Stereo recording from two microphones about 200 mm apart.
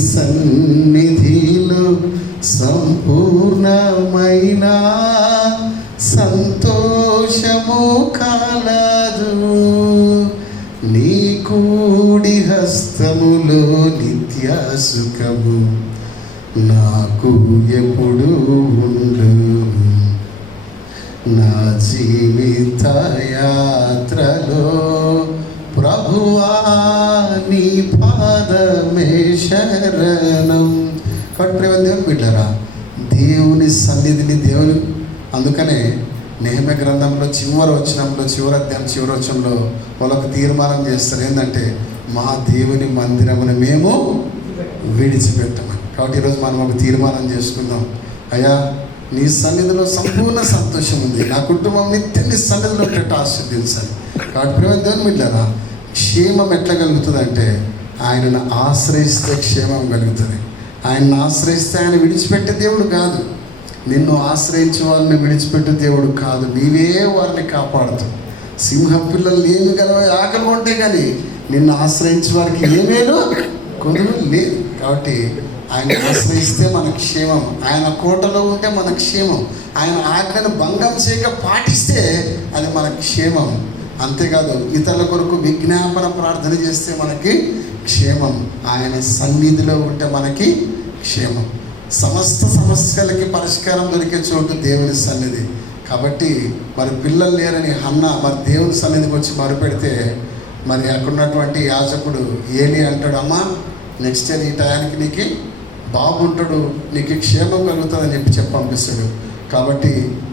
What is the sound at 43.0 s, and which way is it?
A man's voice, 40° left (ahead or behind).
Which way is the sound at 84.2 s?
40° left (ahead or behind).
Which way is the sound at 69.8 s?
40° left (ahead or behind).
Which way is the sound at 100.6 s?
40° left (ahead or behind).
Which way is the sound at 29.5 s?
40° left (ahead or behind).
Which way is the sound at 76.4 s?
40° left (ahead or behind).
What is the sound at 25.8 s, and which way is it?
Male singing, 45° left (ahead or behind).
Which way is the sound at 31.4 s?
40° left (ahead or behind).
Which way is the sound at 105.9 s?
40° left (ahead or behind).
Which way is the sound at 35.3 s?
40° left (ahead or behind).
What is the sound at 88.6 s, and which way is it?
A man's voice, 40° left (ahead or behind).